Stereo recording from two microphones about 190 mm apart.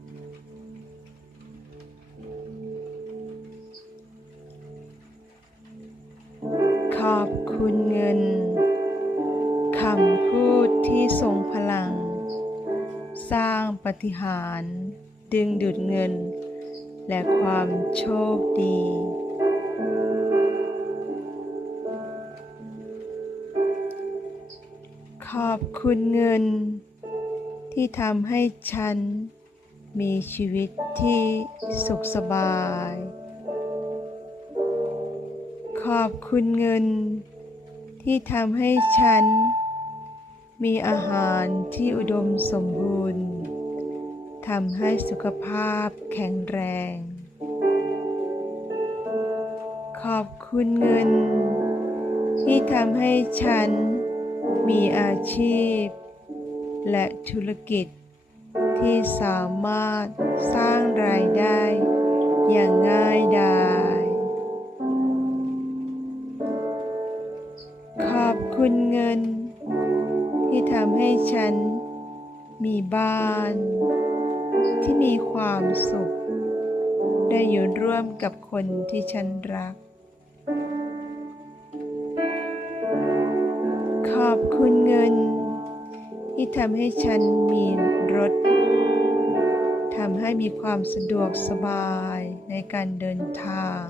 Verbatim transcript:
ขอบคุณเงินคำพูดที่ทรงพลังสร้างปาฏิหาริย์ดึงดูดเงินและความโชคดีขอบคุณเงินที่ทำให้ฉันมีชีวิตที่สุขสบายขอบคุณเงินที่ทำให้ฉันมีอาหารที่อุดมสมบูรณ์ทำให้สุขภาพแข็งแรงขอบคุณเงินที่ทำให้ฉันมีอาชีพและธุรกิจที่สามารถสร้างรายได้อย่างง่ายดายขอบคุณเงินที่ทำให้ฉันมีบ้านที่มีความสุขได้อยู่ร่วมกับคนที่ฉันรักขอบคุณเงินที่ทำให้ฉันมีรถทำให้มีความสะดวกสบายในการเดินทาง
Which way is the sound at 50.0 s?
10° left (ahead or behind).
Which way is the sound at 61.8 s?
25° right (ahead or behind).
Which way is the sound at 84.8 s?
10° left (ahead or behind).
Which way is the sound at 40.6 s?
10° left (ahead or behind).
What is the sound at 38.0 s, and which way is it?
Music, 10° left (ahead or behind).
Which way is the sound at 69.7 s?
15° right (ahead or behind).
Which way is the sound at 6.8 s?
10° left (ahead or behind).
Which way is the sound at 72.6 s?
10° left (ahead or behind).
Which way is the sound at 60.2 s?
15° right (ahead or behind).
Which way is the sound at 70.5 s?
10° left (ahead or behind).